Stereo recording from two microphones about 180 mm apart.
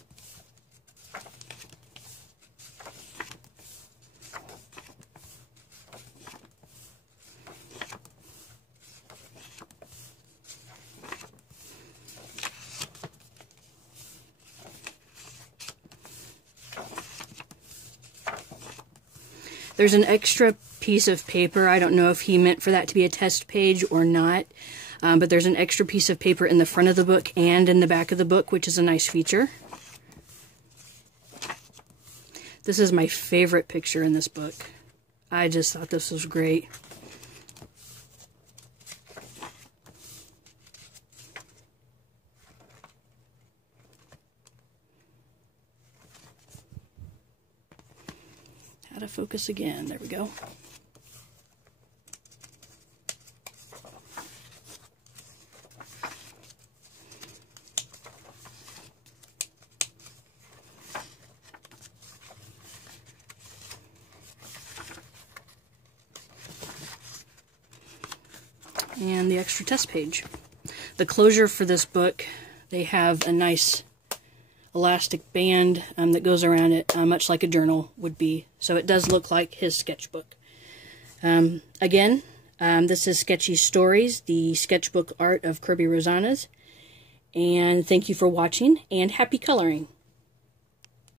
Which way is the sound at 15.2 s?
Centre (ahead or behind).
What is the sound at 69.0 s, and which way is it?
Speech, 60° right (ahead or behind).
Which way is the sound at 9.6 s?
5° left (ahead or behind).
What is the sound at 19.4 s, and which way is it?
Speech, 60° right (ahead or behind).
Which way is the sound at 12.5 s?
Centre (ahead or behind).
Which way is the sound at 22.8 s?
55° right (ahead or behind).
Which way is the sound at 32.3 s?
60° right (ahead or behind).